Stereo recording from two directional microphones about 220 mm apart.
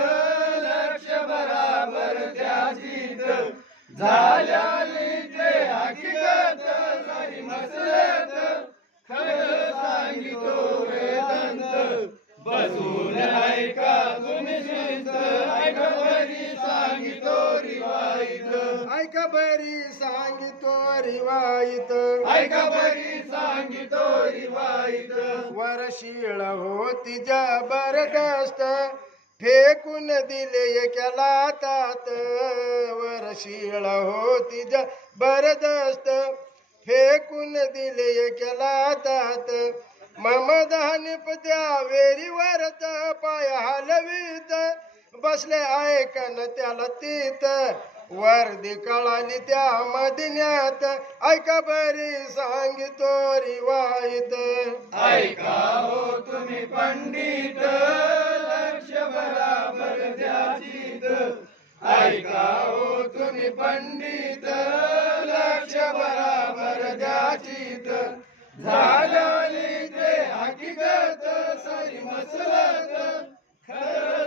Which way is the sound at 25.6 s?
10° right (ahead or behind).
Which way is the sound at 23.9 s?
10° right (ahead or behind).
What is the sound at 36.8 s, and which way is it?
Speech, centre (ahead or behind).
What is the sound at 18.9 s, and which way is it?
Music, 50° left (ahead or behind).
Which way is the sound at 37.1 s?
Centre (ahead or behind).